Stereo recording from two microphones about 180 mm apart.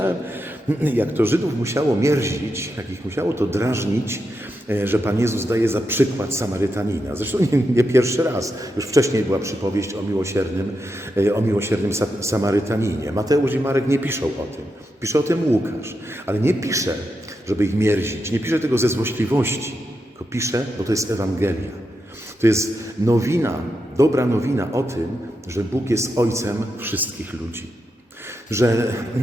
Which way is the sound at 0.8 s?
10° right (ahead or behind).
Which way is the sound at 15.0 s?
15° right (ahead or behind).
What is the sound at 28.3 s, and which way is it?
Speech, 15° right (ahead or behind).